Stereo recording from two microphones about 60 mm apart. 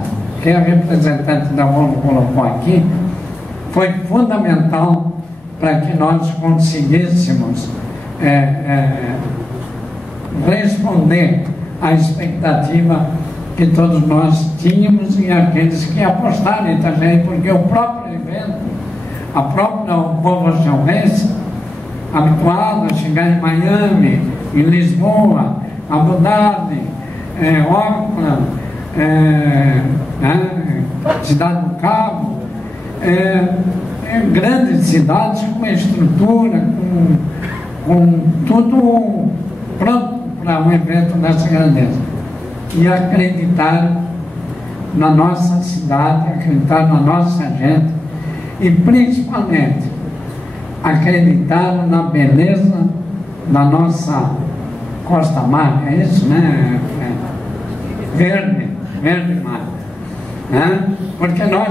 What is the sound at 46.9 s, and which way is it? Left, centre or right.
A man's voice, left.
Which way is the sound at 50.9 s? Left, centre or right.
Left.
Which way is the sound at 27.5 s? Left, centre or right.
Left.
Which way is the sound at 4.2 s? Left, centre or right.
Left.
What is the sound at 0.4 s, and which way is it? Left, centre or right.
A man's voice, left.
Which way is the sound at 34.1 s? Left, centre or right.
Left.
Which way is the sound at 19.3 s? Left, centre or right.
Left.